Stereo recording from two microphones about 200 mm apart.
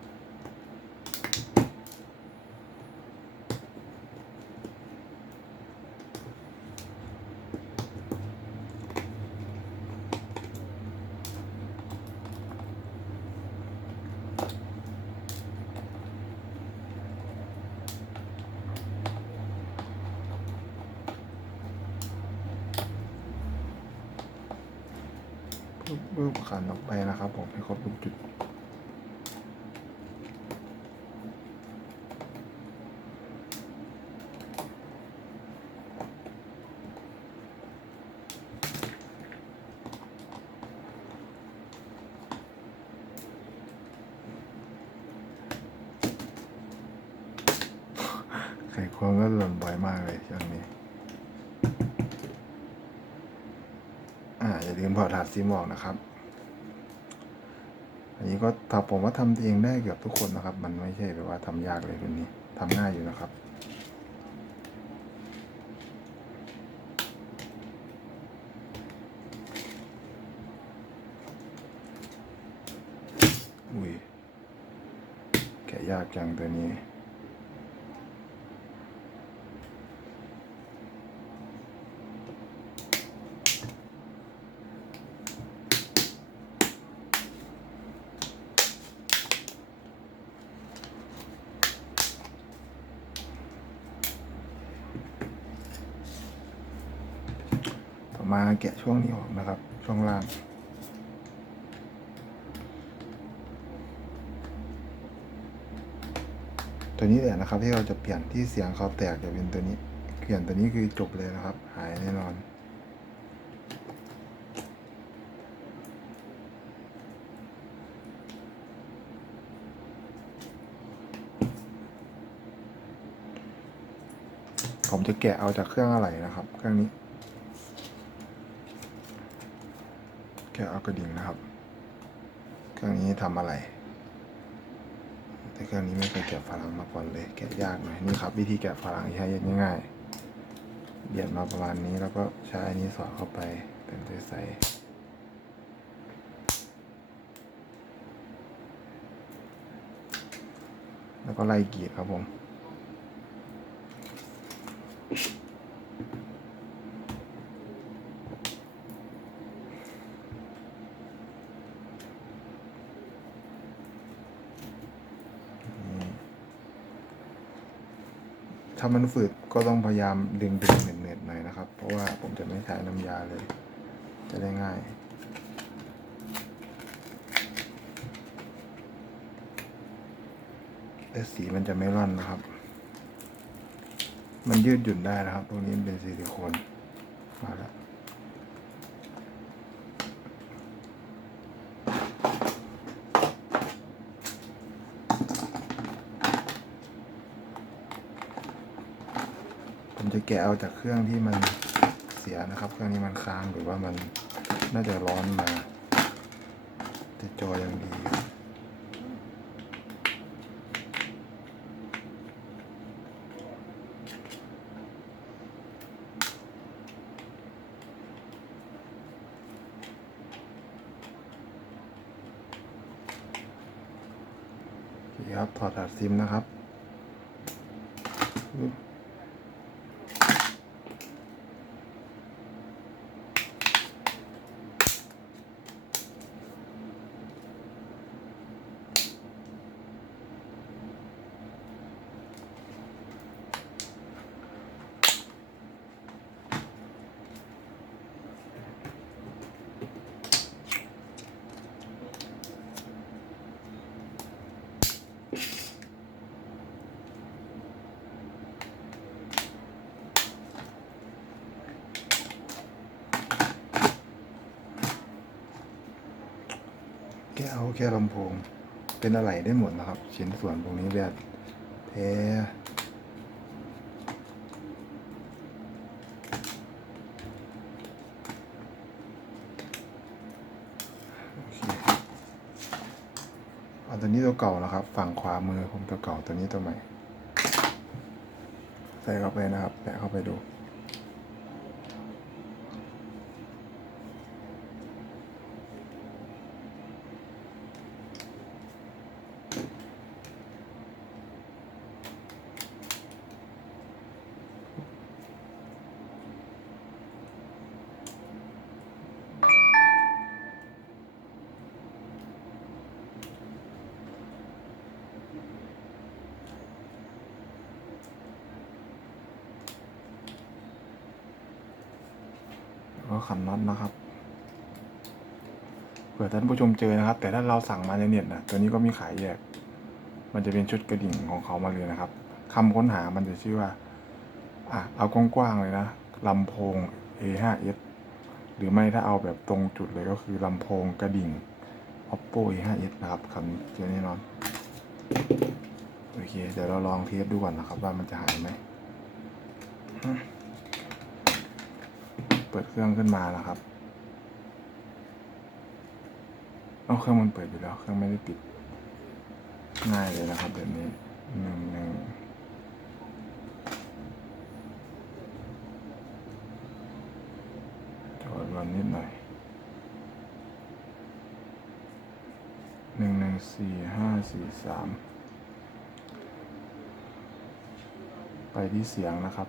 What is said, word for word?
เพิ่มขันออกไปนะครับผมให้ครบทุกจุดไขควงก็หล่นบ่อยมากเลยช่วงนี้อ่าอย่าลืมถอดถาดซิมออกนะครับอันนี้ก็ถ้าผมว่าทำเองได้เกือบทุกคนนะครับมันไม่ใช่หรือว่าทำยากเลยวันนี้ทำง่ายอยู่นะครับอุ้ยแกะยากจังตัวนี้มาแกะช่วงนี้ออกนะครับช่วงล่างตัวนี้แหละนะครับที่เราจะเปลี่ยนที่เสียงเขาแตกจะเป็นตัวนี้เปลี่ยนตัวนี้คือจบเลยนะครับหายแน่นอนผมจะแกะเอาจากเครื่องอะไรนะครับเครื่องนี้แกะเอากระดิ่งนะครับเครื่องนี้ทำอะไรแต่เครื่องนี้ไม่เคยแกะฝาลังมาก่อนเลยแกะยากหน่อยนี่ครับวิธีแกะฝาลังใช้ง่ายๆเบียดมาประมาณนี้แล้วก็ใช้อันนี้สอดเข้าไปเป็นตัวใส่แล้วก็ไล่กรีดครับผมถ้ามันฝืดก็ต้องพยายามดึงดึงเหน็ดๆหน่อยนะครับเพราะว่าผมจะไม่ใช้น้ำยาเลยจะได้ง่ายแต่สีมันจะไม่ร่อนนะครับมันยืดหยุ่นได้นะครับตรงนี้เป็นซิลิโคนมาแล้วผมจะแกะเอาจากเครื่องที่มันเสียนะครับเครื่องนี้มันค้างหรือว่ามันน่าจะร้อนมา แต่จอยังดีครับถอดอัดซิมนะครับแก้วแค่ลำโพงเป็นอะไรได้หมดนะครับชิ้นส่วนตรงนี้แบบแท้อันตัวนี้ตัวเก่านะครับฝั่งขวามือผมตัวเก่าตัวนี้ตัวใหม่ใส่เข้าไปนะครับแปะเข้าไปดูก็ขันน็อตนะครับเผื่อท่านผู้ชมเจอนะครับแต่ถ้าเราสั่งมาในเน็ตนะตัวนี้ก็มีขายแยกมันจะเป็นชุดกระดิ่งของเขามาเลยนะครับคำค้นหามันจะชื่อว่าอ่ะเอากว้างๆเลยนะลำโพง เอ ห้า เอส หรือไม่ถ้าเอาแบบตรงจุดเลยก็คือลำโพงกระดิ่ง Oppo เอ ห้า เอส นะครับคำเจอแน่นอนโอเคเดี๋ยวเราลองเทสดูก่อนนะครับว่ามันจะหายไหมเปิดเครื่องขึ้นมาแล้วครับเอาเครื่องมันเปิดอยู่แล้วเครื่องไม่ได้ปิดง่ายเลยนะครับแบบนี้หนึ่งหนึ่งจอดวันนิดหน่อยหนึ่งหนึ่งสี่ห้าสี่สามไปที่เสียงนะครับ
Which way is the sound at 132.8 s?
Centre (ahead or behind).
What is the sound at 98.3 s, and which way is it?
Speech, 5° left (ahead or behind).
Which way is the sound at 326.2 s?
10° left (ahead or behind).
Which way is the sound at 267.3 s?
5° left (ahead or behind).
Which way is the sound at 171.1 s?
Centre (ahead or behind).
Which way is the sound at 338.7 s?
5° left (ahead or behind).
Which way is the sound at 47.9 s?
5° left (ahead or behind).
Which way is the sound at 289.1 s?
15° left (ahead or behind).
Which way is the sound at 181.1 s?
5° left (ahead or behind).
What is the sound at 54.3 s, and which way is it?
Speech, 5° left (ahead or behind).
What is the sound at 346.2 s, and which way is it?
Speech, 10° left (ahead or behind).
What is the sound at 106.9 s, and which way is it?
Speech, 5° left (ahead or behind).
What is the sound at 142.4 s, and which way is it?
Speech, 10° left (ahead or behind).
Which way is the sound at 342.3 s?
15° left (ahead or behind).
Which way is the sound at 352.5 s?
15° left (ahead or behind).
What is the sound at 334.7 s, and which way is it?
Speech, 5° left (ahead or behind).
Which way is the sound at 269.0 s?
5° left (ahead or behind).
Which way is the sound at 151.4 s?
5° left (ahead or behind).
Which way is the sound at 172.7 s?
10° left (ahead or behind).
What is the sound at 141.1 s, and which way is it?
Speech, 10° left (ahead or behind).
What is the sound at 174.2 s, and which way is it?
Speech, 15° left (ahead or behind).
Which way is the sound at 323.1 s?
10° left (ahead or behind).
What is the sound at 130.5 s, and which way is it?
Speech, centre (ahead or behind).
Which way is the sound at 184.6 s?
10° left (ahead or behind).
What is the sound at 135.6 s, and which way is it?
Speech, centre (ahead or behind).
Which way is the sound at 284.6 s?
10° left (ahead or behind).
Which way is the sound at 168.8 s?
10° left (ahead or behind).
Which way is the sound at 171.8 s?
5° right (ahead or behind).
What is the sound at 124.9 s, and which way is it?
Speech, 5° left (ahead or behind).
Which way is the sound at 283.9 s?
15° left (ahead or behind).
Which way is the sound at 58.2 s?
10° left (ahead or behind).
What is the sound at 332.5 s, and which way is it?
Speech, 10° left (ahead or behind).